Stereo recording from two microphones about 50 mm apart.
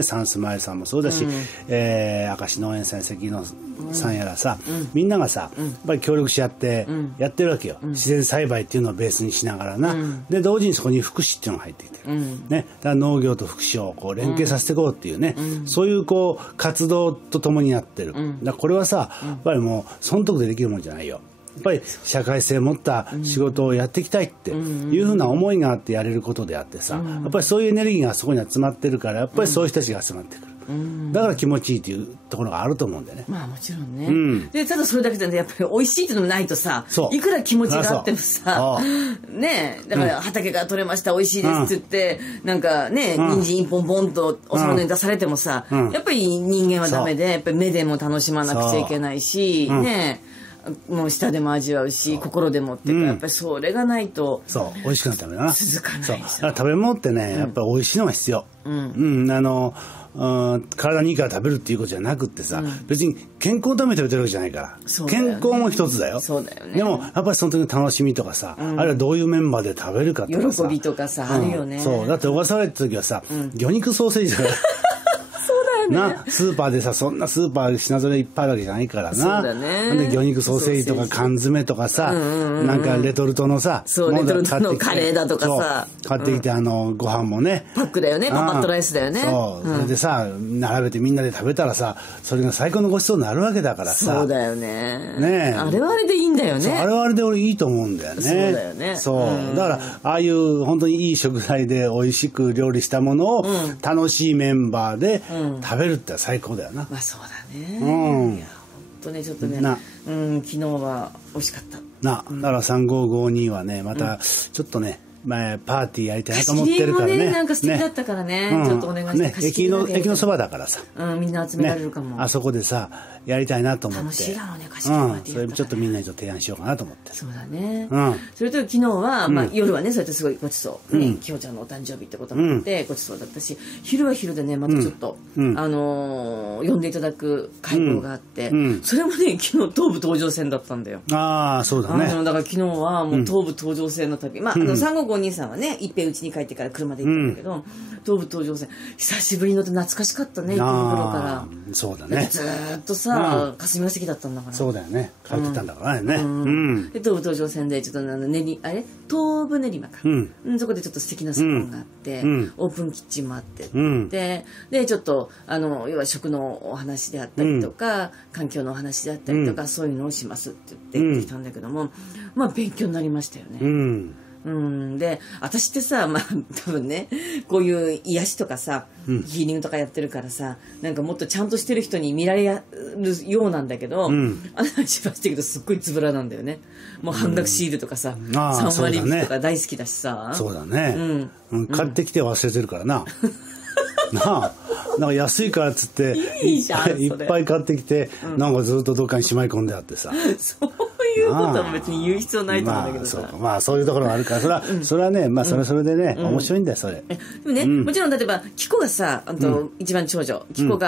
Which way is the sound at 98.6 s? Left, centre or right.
Left.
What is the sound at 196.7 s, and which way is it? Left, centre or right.
Speech, right.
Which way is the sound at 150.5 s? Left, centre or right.
Right.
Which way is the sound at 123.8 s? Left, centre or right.
Centre.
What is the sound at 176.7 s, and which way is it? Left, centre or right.
Speech, centre.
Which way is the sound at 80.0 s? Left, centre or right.
Right.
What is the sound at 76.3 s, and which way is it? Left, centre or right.
Speech, right.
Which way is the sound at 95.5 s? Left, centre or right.
Left.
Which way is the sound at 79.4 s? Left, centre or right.
Left.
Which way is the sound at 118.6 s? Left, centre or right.
Right.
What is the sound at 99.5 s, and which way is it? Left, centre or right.
A man's voice, right.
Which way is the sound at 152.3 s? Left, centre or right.
Centre.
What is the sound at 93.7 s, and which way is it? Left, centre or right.
Speech, right.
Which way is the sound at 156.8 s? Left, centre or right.
Centre.